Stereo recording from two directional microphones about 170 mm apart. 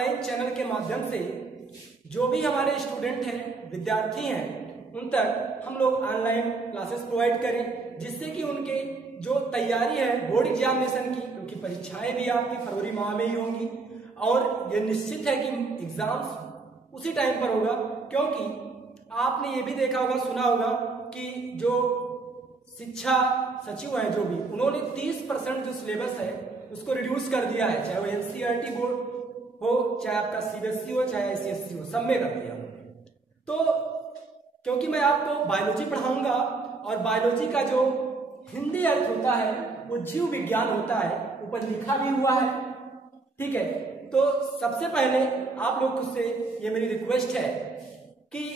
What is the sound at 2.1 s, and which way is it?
A man's voice, centre (ahead or behind).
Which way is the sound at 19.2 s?
Centre (ahead or behind).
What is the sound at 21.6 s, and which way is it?
Music, 5° left (ahead or behind).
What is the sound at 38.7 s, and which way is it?
A man's voice, 10° left (ahead or behind).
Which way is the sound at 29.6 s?
Centre (ahead or behind).